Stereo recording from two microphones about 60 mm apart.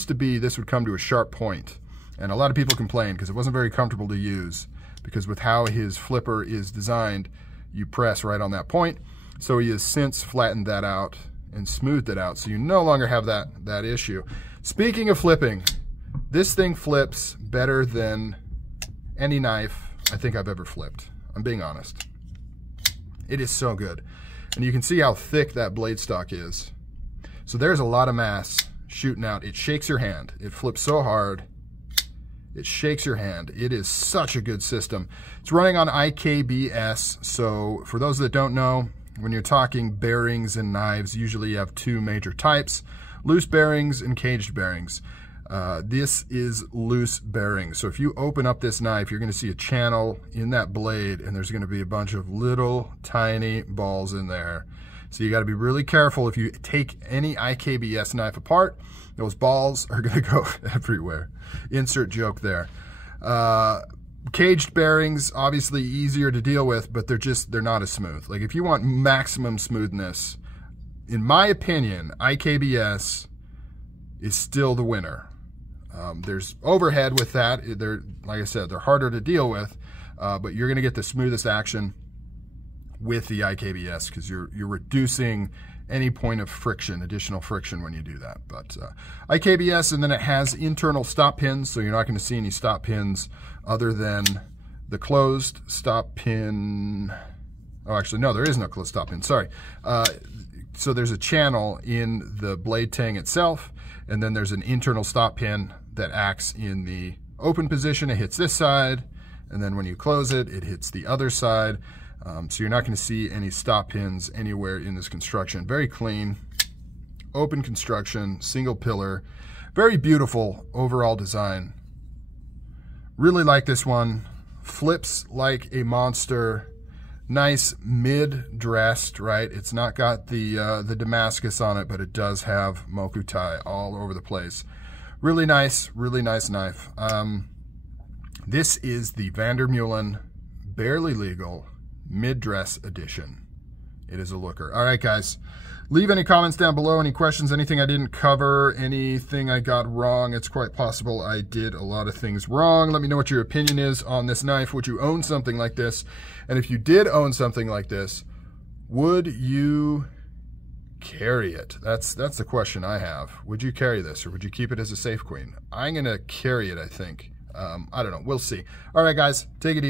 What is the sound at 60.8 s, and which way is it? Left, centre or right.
Speech, right.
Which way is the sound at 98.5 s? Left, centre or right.
Right.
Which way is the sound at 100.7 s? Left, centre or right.
Right.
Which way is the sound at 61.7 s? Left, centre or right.
Right.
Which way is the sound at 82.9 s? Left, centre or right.
Right.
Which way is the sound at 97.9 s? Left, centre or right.
Right.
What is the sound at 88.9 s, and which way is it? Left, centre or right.
Speech, right.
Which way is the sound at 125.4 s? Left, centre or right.
Right.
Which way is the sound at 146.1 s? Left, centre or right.
Right.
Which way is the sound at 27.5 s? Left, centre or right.
Right.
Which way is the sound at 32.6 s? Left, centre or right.
Right.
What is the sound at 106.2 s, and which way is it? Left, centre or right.
Speech, right.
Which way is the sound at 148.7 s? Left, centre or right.
Right.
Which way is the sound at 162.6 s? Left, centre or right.
Right.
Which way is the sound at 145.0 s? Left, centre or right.
Right.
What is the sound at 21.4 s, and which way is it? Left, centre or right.
Speech, right.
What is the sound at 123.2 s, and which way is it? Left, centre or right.
Speech, right.